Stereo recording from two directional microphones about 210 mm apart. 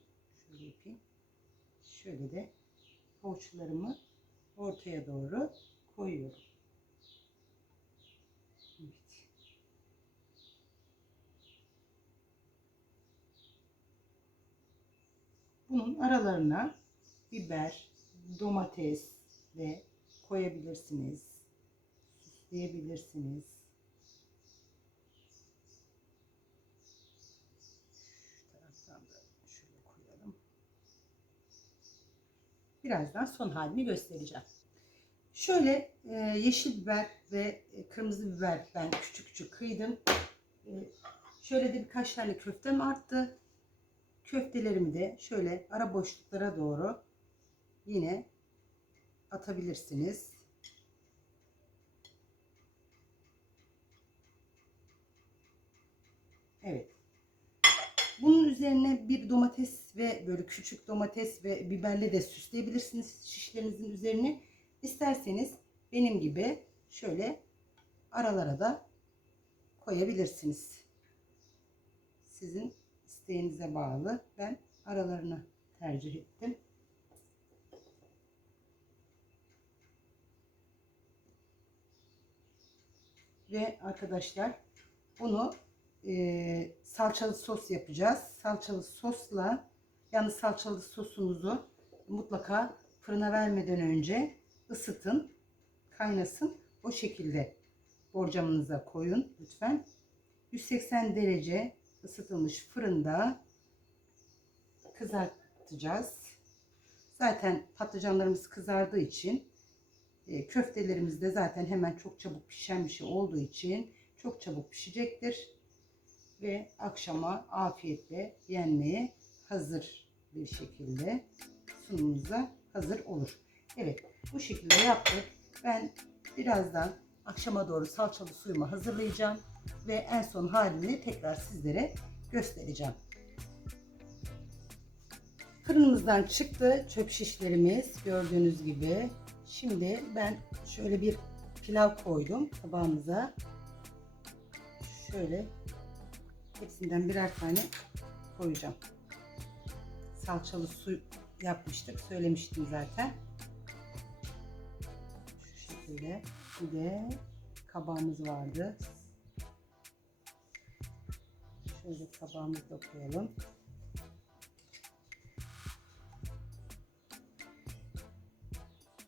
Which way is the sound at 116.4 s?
5° left (ahead or behind).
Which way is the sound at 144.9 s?
15° right (ahead or behind).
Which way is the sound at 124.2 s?
Centre (ahead or behind).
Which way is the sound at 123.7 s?
Centre (ahead or behind).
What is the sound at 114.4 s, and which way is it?
Speech, 10° left (ahead or behind).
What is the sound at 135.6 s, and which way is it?
Speech, 20° right (ahead or behind).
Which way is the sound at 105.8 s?
5° left (ahead or behind).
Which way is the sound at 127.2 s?
15° left (ahead or behind).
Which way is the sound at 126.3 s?
15° left (ahead or behind).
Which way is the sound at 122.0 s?
Centre (ahead or behind).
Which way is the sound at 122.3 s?
10° left (ahead or behind).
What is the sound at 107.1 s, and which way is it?
Speech, 10° left (ahead or behind).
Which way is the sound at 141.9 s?
Centre (ahead or behind).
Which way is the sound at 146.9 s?
20° right (ahead or behind).